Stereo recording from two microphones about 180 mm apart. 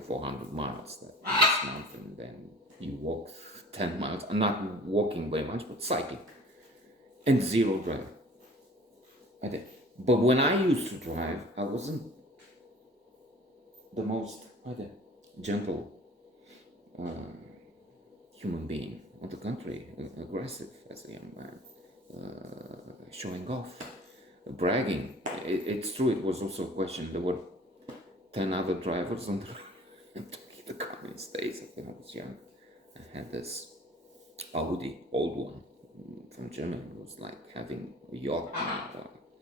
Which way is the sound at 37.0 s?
30° right (ahead or behind).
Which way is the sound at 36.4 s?
50° right (ahead or behind).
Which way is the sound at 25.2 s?
35° right (ahead or behind).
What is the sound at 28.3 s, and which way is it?
Speech, 30° right (ahead or behind).